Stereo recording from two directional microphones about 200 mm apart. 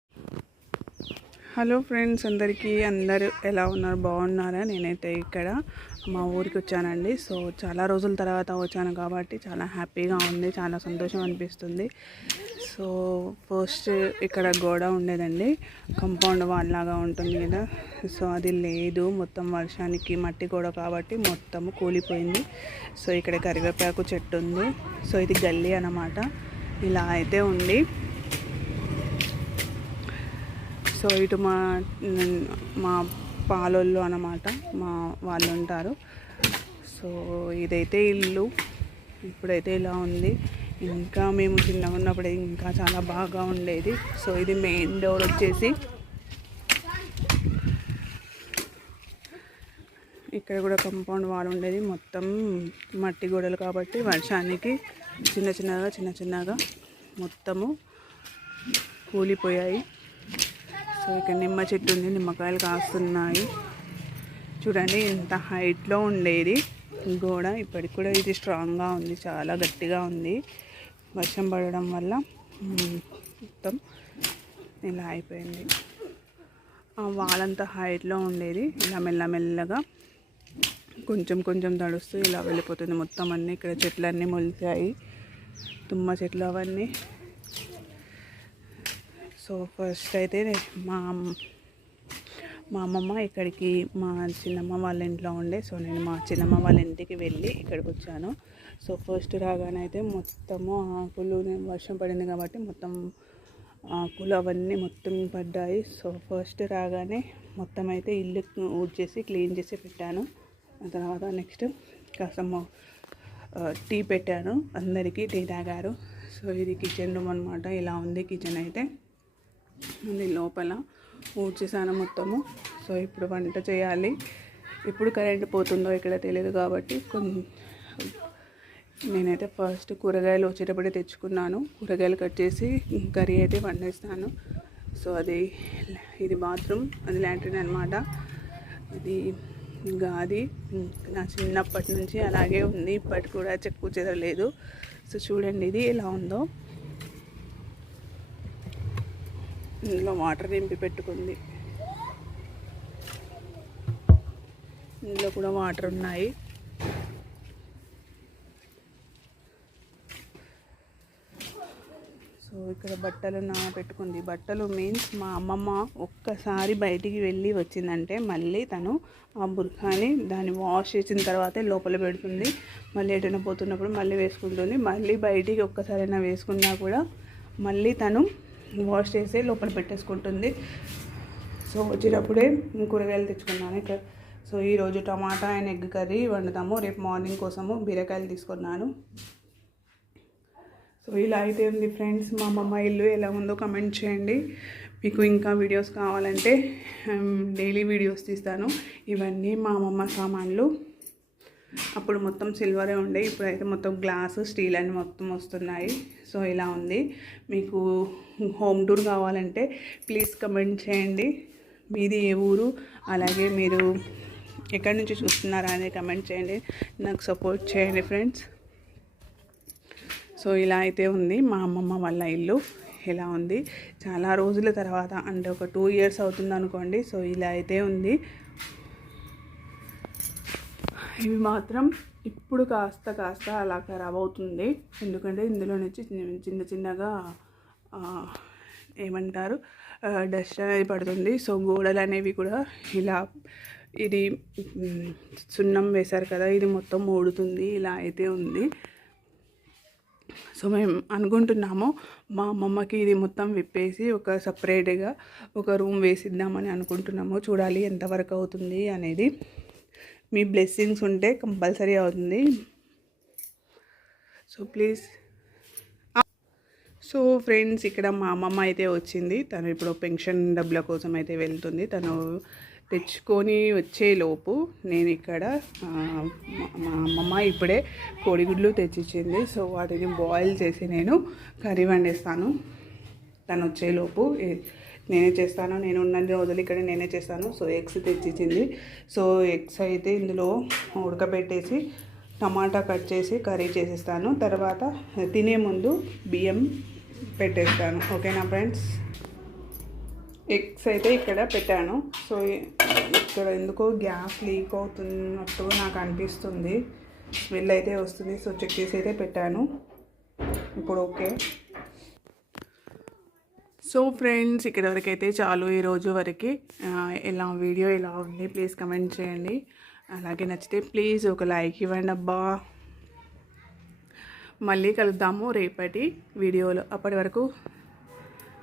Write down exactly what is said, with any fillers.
Hello friends, అందరికీ అందరూ ఎలా ఉన్నారు? బాగున్నారా? నేనైతే ఇక్కడ మా ఊరికి వచ్చానండి. సో చాలా రోజుల తర్వాత వచ్చాను కాబట్టి చాలా హ్యాపీగా ఉంది, చాలా సంతోషం అనిపిస్తుంది. సో ఫస్ట్ ఇక్కడ గోడ ఉండేదండి, కంపౌండ్ వాల్ లాగా ఉంటుంది కదా. సో అది లేదు, మొత్తం వర్షానికి మట్టి గోడ కాబట్టి మొత్తం కూలిపోయింది. సో ఇక్కడ కరివేపాకు చెట్టు ఉంది. సో ఇది గల్లీ అన్నమాట. ఇలా అయితే ఉంది. సో ఇటు మా మా పాలోళ్ళు అన్నమాట, మా వాళ్ళు ఉంటారు. సో ఇదైతే ఇల్లు, ఇప్పుడైతే ఇలా ఉంది. ఇంకా మేము చిన్నగా ఉన్నప్పుడు ఇంకా చాలా బాగా ఉండేది. సో ఇది మెయిన్ డోర్ వచ్చేసి. ఇక్కడ కూడా కంపౌండ్ వాల్ ఉండేది, మొత్తం మట్టి గోడలు కాబట్టి వర్షానికి చిన్న చిన్నగా చిన్న చిన్నగా మొత్తము కూలిపోయాయి. సో ఇక్కడ నిమ్మ చెట్టు ఉంది, నిమ్మకాయలు కాస్తున్నాయి. చూడండి ఇంత హైట్లో ఉండేది గోడ, ఇప్పటికి కూడా ఇది స్ట్రాంగ్గా ఉంది, చాలా గట్టిగా ఉంది. వర్షం పడడం వల్ల మొత్తం ఇలా అయిపోయింది. ఆ వాలంతా హైట్లో ఉండేది, ఇలా మెల్లమెల్లగా కొంచెం కొంచెం తడుస్తూ ఇలా వెళ్ళిపోతుంది. మొత్తం అన్నీ ఇక్కడ చెట్లన్నీ మొలిచాయి, తుమ్మ చెట్లు అవన్నీ. సో ఫస్ట్ అయితే మా మా అమ్మమ్మ ఇక్కడికి మా చిన్నమ్మ వాళ్ళ ఇంట్లో ఉండే. సో నేను మా చిన్నమ్మ వాళ్ళ ఇంటికి వెళ్ళి ఇక్కడికి వచ్చాను. సో ఫస్ట్ రాగానే అయితే మొత్తము ఆకులు, వర్షం పడింది కాబట్టి మొత్తం ఆకులు అవన్నీ మొత్తం పడ్డాయి. సో ఫస్ట్ రాగానే మొత్తం అయితే ఇల్లు ఊడ్చేసి క్లీన్ చేసి పెట్టాను. ఆ తర్వాత నెక్స్ట్ కాస్త టీ పెట్టాను, అందరికీ టీ తాగారు. సో ఇది కిచెన్ రూమ్ అనమాట, ఇలా ఉంది కిచెన్ అయితే. ఇది లోపల ఊడ్చేసాను మొత్తము. సో ఇప్పుడు వంట చేయాలి. ఇప్పుడు కరెంట్ పోతుందో ఇక్కడ తెలియదు కాబట్టి కొన్ని నేనైతే ఫస్ట్ కూరగాయలు వచ్చేటప్పుడే తెచ్చుకున్నాను. కూరగాయలు కట్ చేసి కర్రీ అయితే వండేస్తాను. సో అది ఇది బాత్రూమ్, అది లాంట్రిన్ అనమాట. ఇది గాది నా చిన్నప్పటి నుంచి అలాగే ఉంది, ఇప్పటికి కూడా చెక్కు చెదరలేదు. సో చూడండి ఇది ఎలా ఉందో. ఇందులో వాటర్ నింపి పెట్టుకుంది, ఇందులో కూడా వాటర్ ఉన్నాయి. సో ఇక్కడ బట్టలు నా పెట్టుకుంది. బట్టలు మీన్స్ మా అమ్మమ్మ ఒక్కసారి బయటికి వెళ్ళి వచ్చిందంటే మళ్ళీ తను ఆ బుర్ఖాని దాన్ని వాష్ చేసిన తర్వాతే లోపల పెడుతుంది. మళ్ళీ ఎటైనా పోతున్నప్పుడు మళ్ళీ వేసుకుంటుంది. మళ్ళీ బయటికి ఒక్కసారైనా వేసుకున్నా కూడా మళ్ళీ తను వాష్ చేసి లోపల పెట్టేసుకుంటుంది. సో వచ్చేటప్పుడే కూరగాయలు తెచ్చుకున్నాను ఇక్కడ. సో ఈరోజు టమాటా అండ్ ఎగ్ కర్రీ వండుతాము. రేపు మార్నింగ్ కోసము బీరకాయలు తీసుకున్నాను. సో ఇలా అయితే ఉంది ఫ్రెండ్స్. మా అమ్మమ్మ ఇల్లు ఎలా ఉందో కమెంట్ చేయండి. మీకు ఇంకా వీడియోస్ కావాలంటే డైలీ వీడియోస్ తీస్తాను. ఇవన్నీ మా అమ్మమ్మ సామాన్లు. అప్పుడు మొత్తం సిల్వరే ఉండే, ఇప్పుడైతే మొత్తం గ్లాసు స్టీల్ అని మొత్తం వస్తున్నాయి. సో ఇలా ఉంది. మీకు హోమ్ టూర్ కావాలంటే ప్లీజ్ కమెంట్ చేయండి. మీది ఏ ఊరు, అలాగే మీరు ఎక్కడి నుంచి చూస్తున్నారా అనేది కమెంట్ చేయండి. నాకు సపోర్ట్ చేయండి ఫ్రెండ్స్. సో ఇలా అయితే ఉంది మా అమ్మమ్మ వాళ్ళ ఇల్లు. ఇలా ఉంది చాలా రోజుల తర్వాత, అంటే ఒక టూ ఇయర్స్ అవుతుంది అనుకోండి. సో ఇలా అయితే ఉంది. ఇవి మాత్రం ఇప్పుడు కాస్త కాస్త అలా ఖరాబ్ అవుతుంది. ఎందుకంటే ఇందులో నుంచి చిన్న చిన్నగా ఏమంటారు డస్ట్ అనేది పడుతుంది. సో గోడలు అనేవి కూడా ఇలా, ఇది సున్నం వేశారు కదా, ఇది మొత్తం ఊడుతుంది. ఇలా అయితే ఉంది. సో మేము అనుకుంటున్నాము మా అమ్మమ్మకి ఇది మొత్తం విప్పేసి ఒక సపరేట్గా ఒక రూమ్ వేసిద్దామని అనుకుంటున్నాము. చూడాలి ఎంతవరకు అవుతుంది అనేది. మీ బ్లెస్సింగ్స్ ఉంటే కంపల్సరీ అవుతుంది. So please. సో ఫ్రెండ్స్, ఇక్కడ మా అమ్మమ్మ అయితే వచ్చింది. తను ఇప్పుడు పెన్షన్ డబ్బుల కోసం అయితే వెళ్తుంది. తను తెచ్చుకొని వచ్చేలోపు నేను ఇక్కడ మా అమ్మమ్మ ఇప్పుడే కోడిగుడ్లు తెచ్చిచ్చింది. సో వాటిని బాయిల్ చేసి నేను కర్రీ వండేస్తాను. తను వచ్చేలోపు నేనే చేస్తాను. నేను ఉన్న రోజులు ఇక్కడ నేనే చేస్తాను. So eggs తెచ్చిచ్చింది. సో ఎగ్స్ అయితే ఇందులో ఉడకబెట్టేసి టమాటా కట్ చేసి కర్రీ చేసేస్తాను. తర్వాత తినే ముందు బియ్యం పెట్టేస్తాను. ఓకేనా ఫ్రెండ్స్? ఎగ్స్ అయితే ఇక్కడ పెట్టాను. సో ఇక్కడ ఎందుకో గ్యాస్ లీక్ అవుతున్నట్టు నాకు అనిపిస్తుంది. స్మెల్ అయితే వస్తుంది. సో చెక్ చేసి అయితే పెట్టాను. ఇప్పుడు ఓకే. సో ఫ్రెండ్స్, ఇక్కడ వరకు అయితే చాలు. ఈరోజు వరకు ఎలా వీడియో ఎలా ఉంది ప్లీజ్ కమెంట్ చేయండి. అలాగే నచ్చితే ప్లీజ్ ఒక లైక్ ఇవ్వండి అబ్బా. మళ్ళీ కలుద్దాము రేపటి వీడియోలో. అప్పటి వరకు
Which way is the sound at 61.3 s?
5° right (ahead or behind).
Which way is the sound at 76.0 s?
20° left (ahead or behind).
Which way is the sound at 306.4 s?
Centre (ahead or behind).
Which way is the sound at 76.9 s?
10° right (ahead or behind).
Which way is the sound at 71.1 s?
5° right (ahead or behind).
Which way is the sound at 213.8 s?
15° left (ahead or behind).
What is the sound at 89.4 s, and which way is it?
Speech, centre (ahead or behind).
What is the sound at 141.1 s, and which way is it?
Speech, 5° right (ahead or behind).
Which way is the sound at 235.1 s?
Centre (ahead or behind).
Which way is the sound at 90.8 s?
5° left (ahead or behind).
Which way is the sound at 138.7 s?
5° right (ahead or behind).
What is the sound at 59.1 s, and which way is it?
Speech, 5° left (ahead or behind).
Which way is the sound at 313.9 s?
Centre (ahead or behind).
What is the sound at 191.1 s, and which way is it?
A woman's voice, 5° right (ahead or behind).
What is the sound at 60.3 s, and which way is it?
Cat, 50° left (ahead or behind).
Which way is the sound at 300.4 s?
10° right (ahead or behind).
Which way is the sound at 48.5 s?
55° left (ahead or behind).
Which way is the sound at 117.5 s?
Centre (ahead or behind).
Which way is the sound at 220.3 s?
Centre (ahead or behind).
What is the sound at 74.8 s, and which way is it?
Speech, 5° right (ahead or behind).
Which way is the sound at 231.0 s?
5° right (ahead or behind).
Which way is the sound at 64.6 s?
5° right (ahead or behind).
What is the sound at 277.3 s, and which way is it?
Speech, 5° right (ahead or behind).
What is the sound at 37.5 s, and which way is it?
Speech, centre (ahead or behind).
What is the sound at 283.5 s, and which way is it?
Speech, 5° right (ahead or behind).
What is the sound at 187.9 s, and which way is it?
A woman's voice, centre (ahead or behind).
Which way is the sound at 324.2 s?
5° right (ahead or behind).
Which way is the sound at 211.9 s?
Centre (ahead or behind).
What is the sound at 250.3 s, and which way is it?
Speech, centre (ahead or behind).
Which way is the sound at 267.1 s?
Centre (ahead or behind).